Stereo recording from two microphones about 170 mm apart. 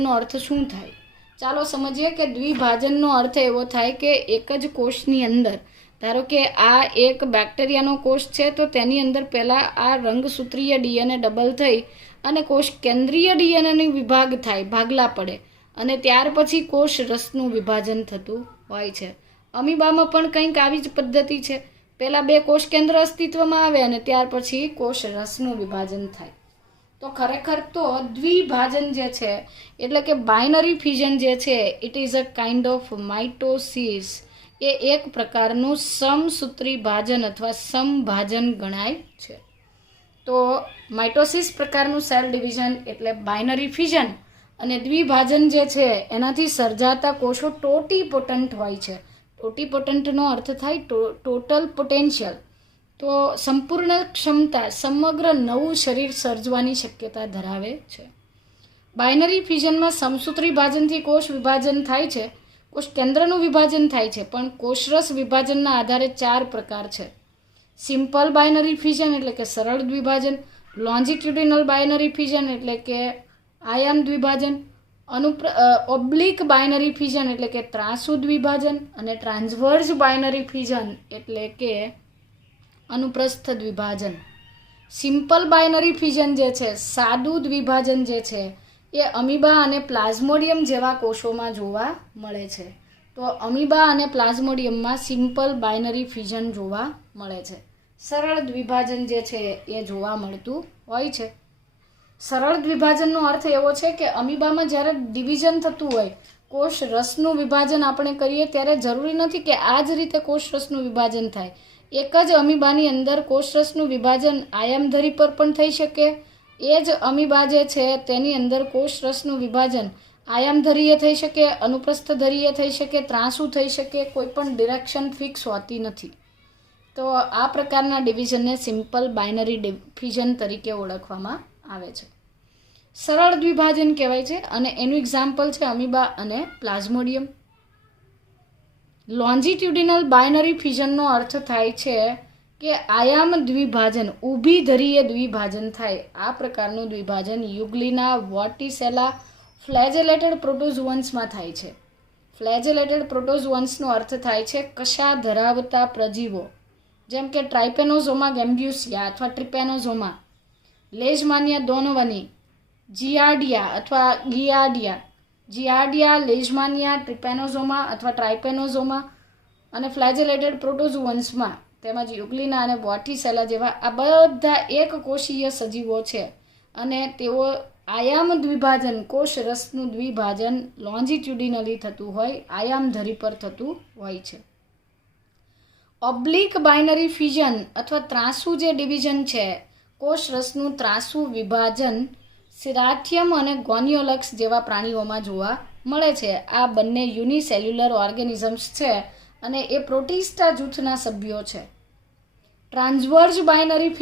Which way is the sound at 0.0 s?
35° right (ahead or behind).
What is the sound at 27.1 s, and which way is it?
A woman's voice, 30° right (ahead or behind).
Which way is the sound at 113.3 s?
30° right (ahead or behind).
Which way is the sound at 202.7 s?
25° right (ahead or behind).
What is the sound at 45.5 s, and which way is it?
Speech, 20° right (ahead or behind).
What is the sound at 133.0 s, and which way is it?
A woman's voice, 30° right (ahead or behind).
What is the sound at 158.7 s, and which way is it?
A woman's voice, 20° right (ahead or behind).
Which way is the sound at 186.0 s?
25° right (ahead or behind).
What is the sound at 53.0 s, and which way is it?
Speech, 30° right (ahead or behind).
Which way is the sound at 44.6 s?
30° right (ahead or behind).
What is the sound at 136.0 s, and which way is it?
A woman's voice, 25° right (ahead or behind).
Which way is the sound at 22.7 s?
35° right (ahead or behind).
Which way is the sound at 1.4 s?
25° right (ahead or behind).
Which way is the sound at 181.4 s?
25° right (ahead or behind).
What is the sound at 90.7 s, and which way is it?
A woman's voice, 15° right (ahead or behind).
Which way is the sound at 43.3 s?
5° left (ahead or behind).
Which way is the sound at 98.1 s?
10° right (ahead or behind).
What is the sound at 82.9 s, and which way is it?
A woman's voice, 25° right (ahead or behind).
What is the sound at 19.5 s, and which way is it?
A woman's voice, 45° right (ahead or behind).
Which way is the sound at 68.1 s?
20° right (ahead or behind).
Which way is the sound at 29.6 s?
30° right (ahead or behind).